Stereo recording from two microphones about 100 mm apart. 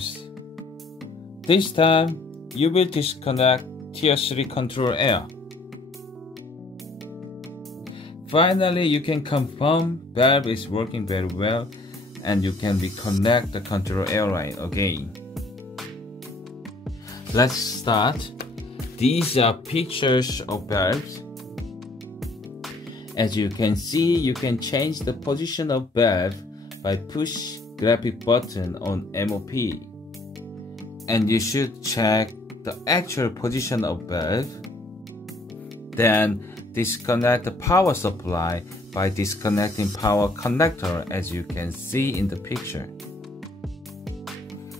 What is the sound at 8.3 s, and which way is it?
Speech, 55° left (ahead or behind).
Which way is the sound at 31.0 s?
35° left (ahead or behind).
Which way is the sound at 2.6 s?
75° left (ahead or behind).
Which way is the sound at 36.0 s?
25° left (ahead or behind).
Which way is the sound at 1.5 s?
60° left (ahead or behind).